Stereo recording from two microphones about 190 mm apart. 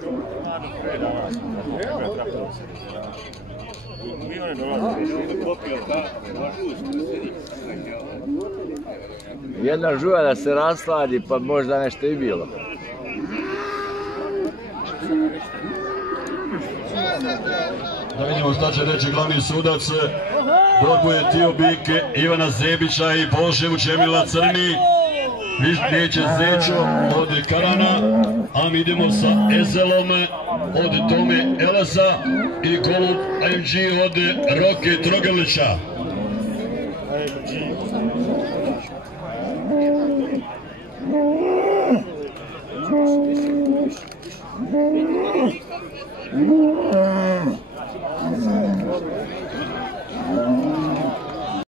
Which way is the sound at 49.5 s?
55° left (ahead or behind).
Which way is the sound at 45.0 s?
45° right (ahead or behind).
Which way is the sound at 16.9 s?
55° left (ahead or behind).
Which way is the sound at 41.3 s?
40° right (ahead or behind).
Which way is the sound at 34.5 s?
55° left (ahead or behind).